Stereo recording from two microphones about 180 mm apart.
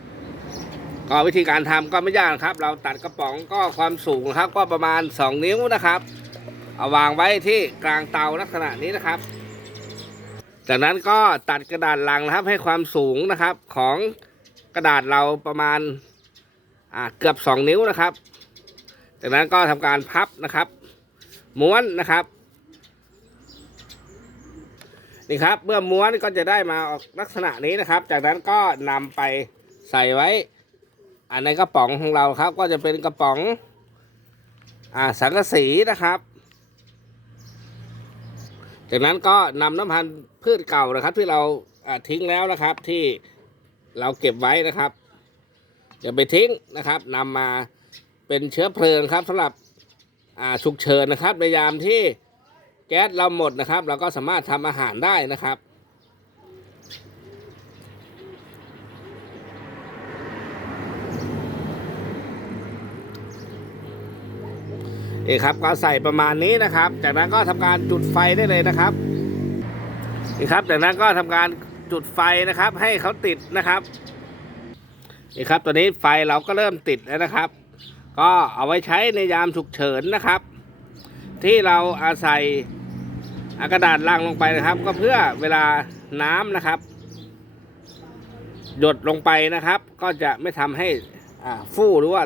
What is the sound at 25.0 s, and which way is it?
A man's voice, 15° left (ahead or behind).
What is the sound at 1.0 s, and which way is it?
A man's voice, 5° right (ahead or behind).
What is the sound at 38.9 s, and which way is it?
A man's voice, 25° left (ahead or behind).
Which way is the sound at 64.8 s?
25° left (ahead or behind).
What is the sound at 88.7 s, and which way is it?
Speech, 5° left (ahead or behind).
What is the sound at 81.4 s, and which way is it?
Speech, 10° left (ahead or behind).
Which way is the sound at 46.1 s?
25° left (ahead or behind).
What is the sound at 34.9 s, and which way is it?
Speech, 15° left (ahead or behind).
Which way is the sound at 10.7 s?
5° left (ahead or behind).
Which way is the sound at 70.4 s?
10° left (ahead or behind).